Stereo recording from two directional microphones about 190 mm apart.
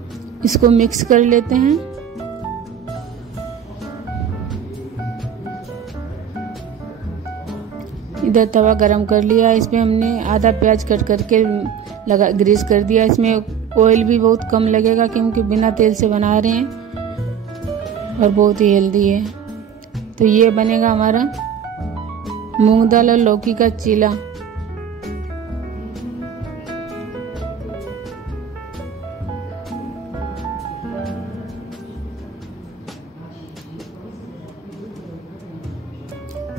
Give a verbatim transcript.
इसको मिक्स कर लेते हैं। इधर तवा गरम कर लिया, इसमें हमने आधा प्याज कट करके लगा ग्रीस कर दिया। इसमें ऑयल भी बहुत कम लगेगा क्योंकि बिना तेल से बना रहे हैं और बहुत ही हेल्दी है। तो ये बनेगा हमारा मूंग दाल और लौकी का चीला।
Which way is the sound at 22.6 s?
35° right (ahead or behind).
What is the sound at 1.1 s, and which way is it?
A woman's voice, 40° right (ahead or behind).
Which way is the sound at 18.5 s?
40° right (ahead or behind).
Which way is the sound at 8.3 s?
45° right (ahead or behind).